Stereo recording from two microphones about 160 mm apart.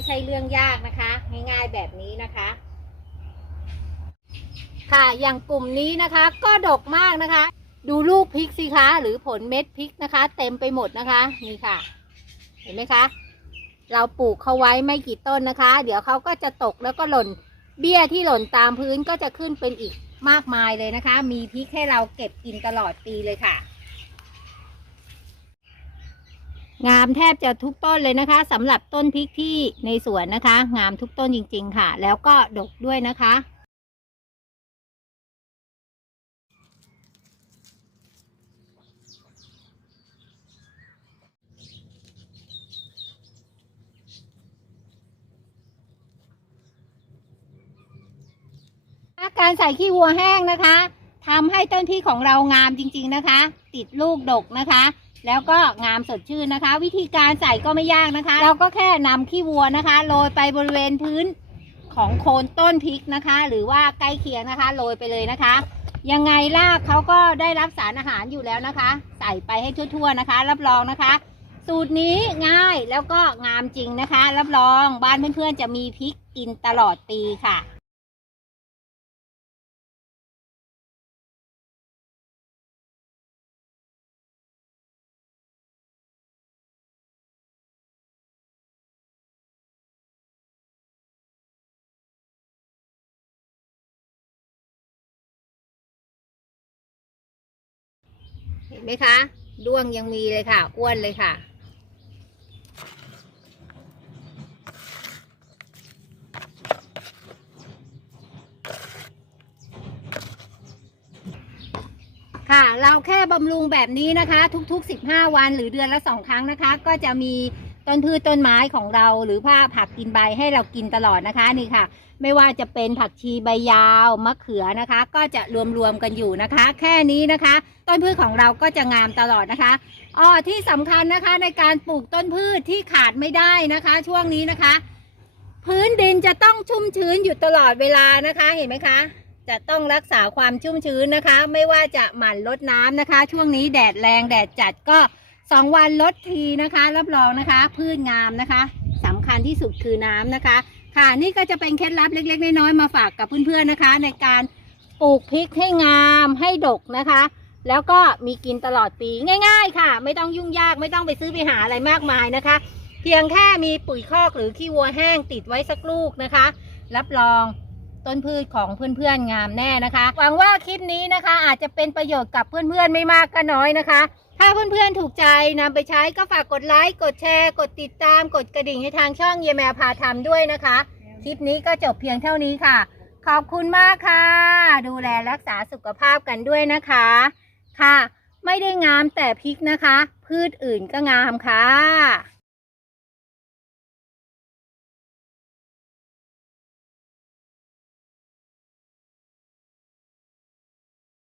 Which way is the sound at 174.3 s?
40° left (ahead or behind).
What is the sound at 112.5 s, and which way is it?
Speech, 90° left.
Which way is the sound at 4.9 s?
25° right (ahead or behind).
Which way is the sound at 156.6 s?
25° left (ahead or behind).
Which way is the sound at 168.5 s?
35° left (ahead or behind).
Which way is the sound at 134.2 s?
90° left.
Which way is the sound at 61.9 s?
45° left (ahead or behind).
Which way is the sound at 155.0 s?
35° left (ahead or behind).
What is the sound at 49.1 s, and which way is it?
Speech, 30° left (ahead or behind).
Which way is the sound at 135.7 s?
90° left.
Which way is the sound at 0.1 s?
35° left (ahead or behind).